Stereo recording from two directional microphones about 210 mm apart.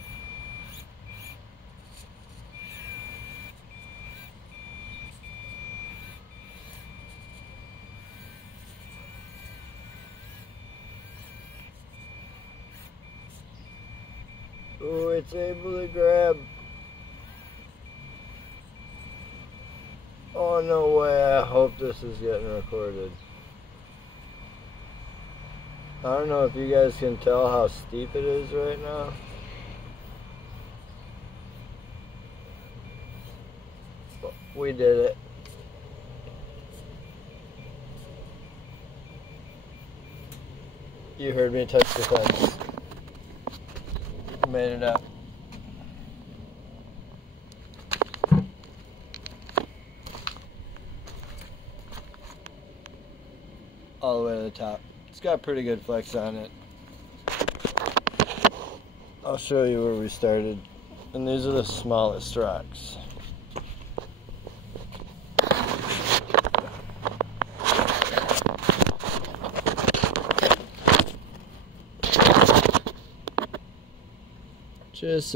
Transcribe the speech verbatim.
Oh, it's able to grab. Oh, no way. I hope this is getting recorded. I don't know if you guys can tell how steep it is right now. But we did it. You heard me touch the fence. Made it up. All the way to the top. It's got pretty good flex on it. I'll show you where we started. And these are the smallest rocks. Just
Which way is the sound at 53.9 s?
Centre (ahead or behind).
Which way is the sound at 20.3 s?
10° left (ahead or behind).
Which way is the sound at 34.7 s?
25° right (ahead or behind).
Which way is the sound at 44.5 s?
Centre (ahead or behind).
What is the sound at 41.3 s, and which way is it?
Speech, 15° left (ahead or behind).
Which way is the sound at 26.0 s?
10° left (ahead or behind).